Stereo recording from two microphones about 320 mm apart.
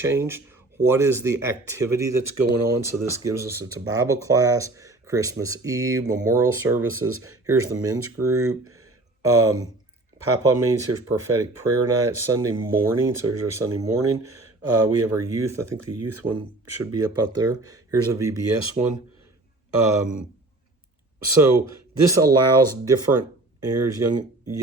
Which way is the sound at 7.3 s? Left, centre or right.
Centre.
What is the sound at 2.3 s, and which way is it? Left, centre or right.
Speech, right.